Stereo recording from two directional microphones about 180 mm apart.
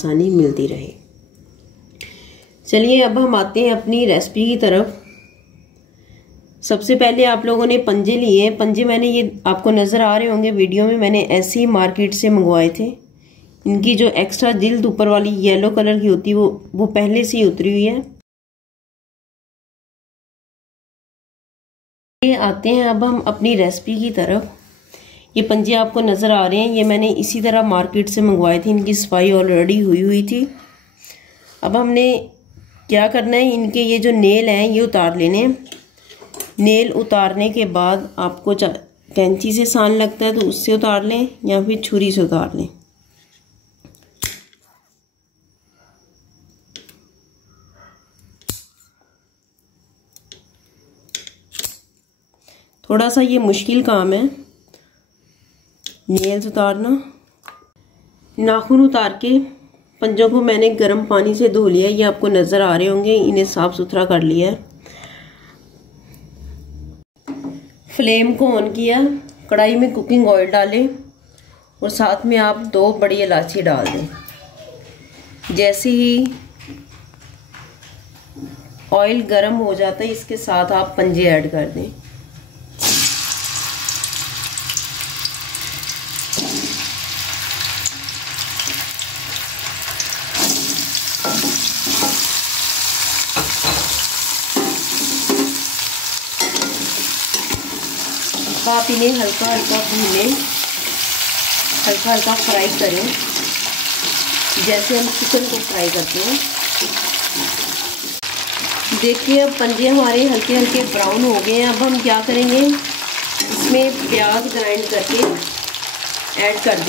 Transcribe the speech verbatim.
आसानी मिलती रहे। चलिए अब हम आते हैं अपनी रेसिपी की तरफ। सबसे पहले आप लोगों ने पंजे लिए हैं। पंजे मैंने ये आपको नज़र आ रहे होंगे वीडियो में, मैंने ऐसे ही मार्केट से मंगवाए थे। इनकी जो एक्स्ट्रा जिल्द ऊपर वाली येलो कलर की होती है वो वो पहले से ही उतरी हुई है। ये आते हैं अब हम अपनी रेसिपी की तरफ। ये पंजे आपको नज़र आ रहे हैं, ये मैंने इसी तरह मार्केट से मंगवाए थे। इनकी सफाई ऑलरेडी हुई हुई थी। अब हमने क्या करना है, इनके ये जो नेल हैं ये उतार लेने हैं। नेल उतारने के बाद आपको कैंची से सान लगता है तो उससे उतार लें या फिर छुरी से उतार लें। थोड़ा सा ये मुश्किल काम है नेल्स उतारना। नाखून उतार के पंजों को मैंने गर्म पानी से धो लिया, ये आपको नज़र आ रहे होंगे। इन्हें साफ सुथरा कर लिया है। फ्लेम को ऑन किया, कढ़ाई में कुकिंग ऑयल डालें और साथ में आप दो बड़ी इलायची डाल दें। जैसे ही ऑयल गर्म हो जाता है इसके साथ आप पंजे ऐड कर दें। आप इन्हें हल्का हल्का भूनें, हल्का हल्का फ्राई करें जैसे हम चिकन को फ्राई करते हैं। देखिए अब पंजे हमारे हल्के हल्के ब्राउन हो गए हैं। अब हम क्या करेंगे, इसमें प्याज ग्राइंड करके ऐड कर दें।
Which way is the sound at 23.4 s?
45° left (ahead or behind).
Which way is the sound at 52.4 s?
35° left (ahead or behind).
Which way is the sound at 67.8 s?
45° left (ahead or behind).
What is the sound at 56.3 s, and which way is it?
Speech, 35° left (ahead or behind).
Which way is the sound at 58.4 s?
35° left (ahead or behind).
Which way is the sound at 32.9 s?
50° left (ahead or behind).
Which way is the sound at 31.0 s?
50° left (ahead or behind).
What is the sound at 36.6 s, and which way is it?
Speech, 50° left (ahead or behind).